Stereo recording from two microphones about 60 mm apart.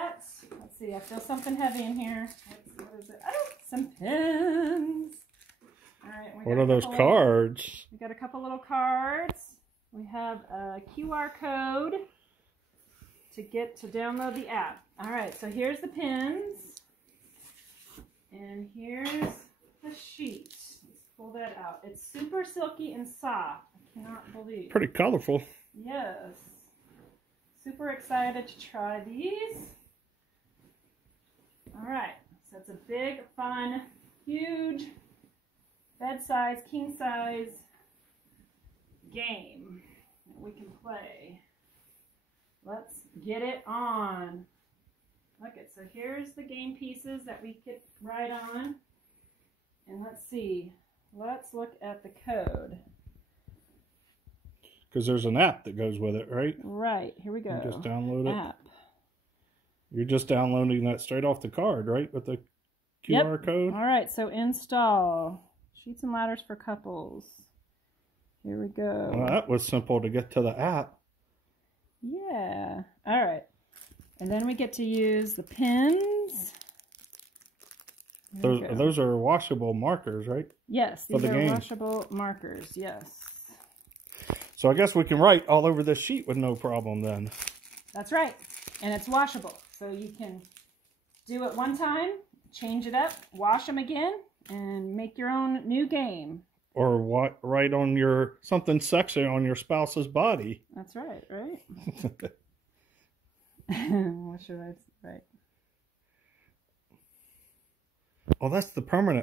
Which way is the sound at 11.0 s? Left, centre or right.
Right.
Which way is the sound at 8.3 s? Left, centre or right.
Centre.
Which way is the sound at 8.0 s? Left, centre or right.
Centre.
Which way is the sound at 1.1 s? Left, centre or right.
Left.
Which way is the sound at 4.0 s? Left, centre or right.
Left.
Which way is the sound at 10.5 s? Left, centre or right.
Centre.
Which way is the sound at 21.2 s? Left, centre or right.
Centre.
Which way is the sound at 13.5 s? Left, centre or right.
Centre.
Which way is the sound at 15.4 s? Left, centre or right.
Right.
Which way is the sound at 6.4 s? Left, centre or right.
Right.